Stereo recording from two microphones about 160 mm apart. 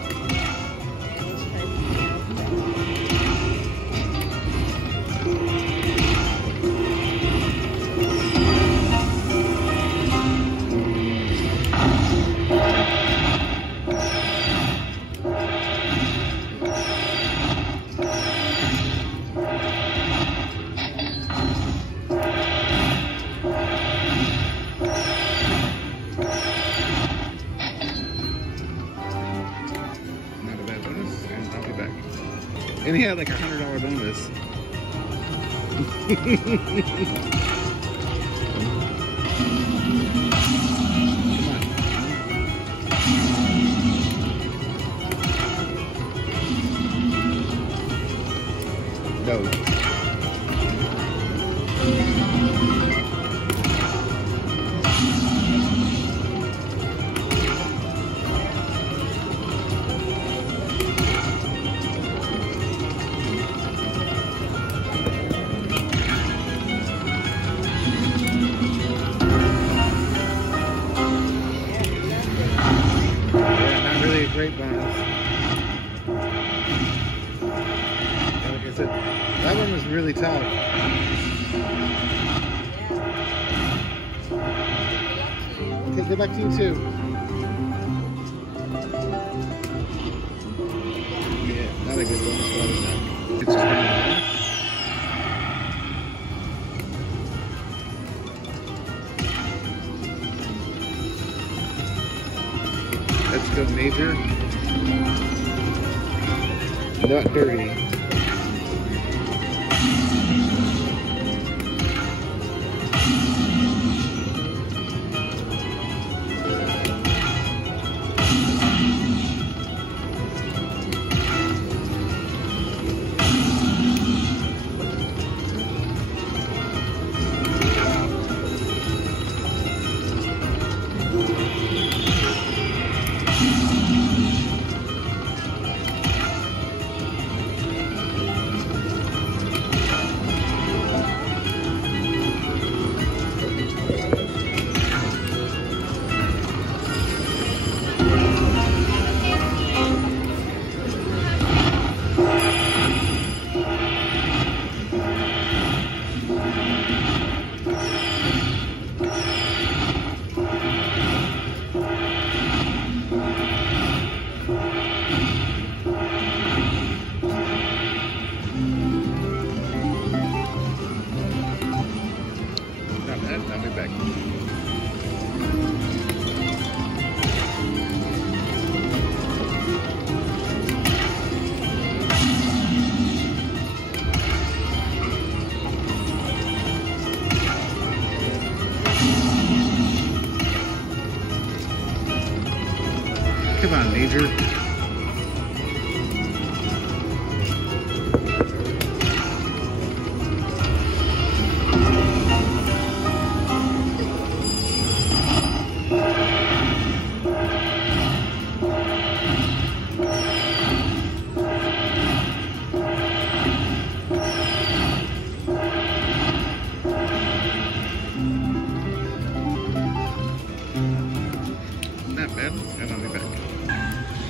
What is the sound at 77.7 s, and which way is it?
Train, 15° left (ahead or behind).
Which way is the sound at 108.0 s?
15° left (ahead or behind).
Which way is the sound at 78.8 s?
15° left (ahead or behind).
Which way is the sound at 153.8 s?
10° left (ahead or behind).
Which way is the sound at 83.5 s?
15° left (ahead or behind).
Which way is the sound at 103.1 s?
70° left (ahead or behind).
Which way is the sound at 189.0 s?
70° left (ahead or behind).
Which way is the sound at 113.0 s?
75° left (ahead or behind).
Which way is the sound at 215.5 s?
10° left (ahead or behind).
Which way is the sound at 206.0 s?
15° left (ahead or behind).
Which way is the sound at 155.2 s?
10° left (ahead or behind).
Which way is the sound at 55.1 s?
65° left (ahead or behind).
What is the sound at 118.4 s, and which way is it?
Music, 20° left (ahead or behind).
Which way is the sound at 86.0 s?
25° left (ahead or behind).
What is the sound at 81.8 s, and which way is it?
Train, 15° left (ahead or behind).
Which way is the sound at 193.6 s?
60° left (ahead or behind).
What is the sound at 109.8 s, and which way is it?
Music, 70° left (ahead or behind).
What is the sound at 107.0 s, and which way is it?
Music, 5° left (ahead or behind).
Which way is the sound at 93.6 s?
15° left (ahead or behind).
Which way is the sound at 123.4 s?
75° left (ahead or behind).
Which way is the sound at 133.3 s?
75° left (ahead or behind).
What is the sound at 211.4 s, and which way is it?
Train, 15° left (ahead or behind).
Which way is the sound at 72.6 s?
15° left (ahead or behind).